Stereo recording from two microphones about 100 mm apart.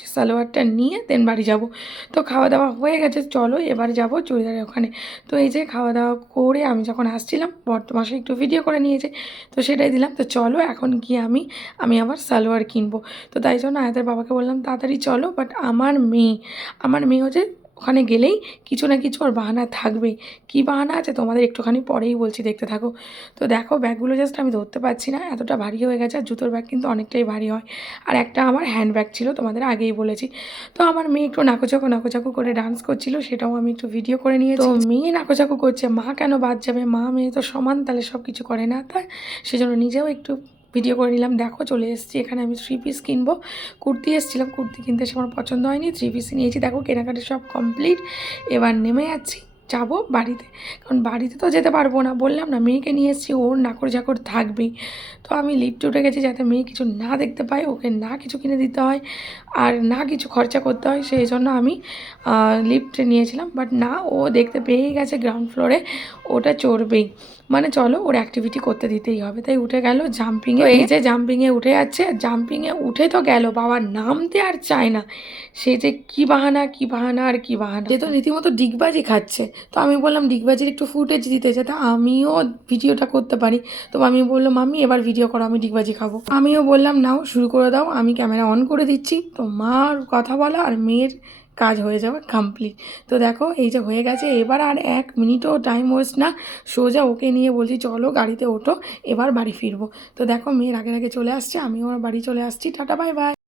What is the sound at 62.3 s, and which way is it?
A woman's voice, 5° right (ahead or behind).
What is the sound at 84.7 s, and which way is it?
A woman's voice, 30° right (ahead or behind).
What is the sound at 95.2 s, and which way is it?
A woman's voice, 25° right (ahead or behind).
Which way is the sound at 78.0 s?
30° right (ahead or behind).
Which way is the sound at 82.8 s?
35° right (ahead or behind).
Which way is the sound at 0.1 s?
10° right (ahead or behind).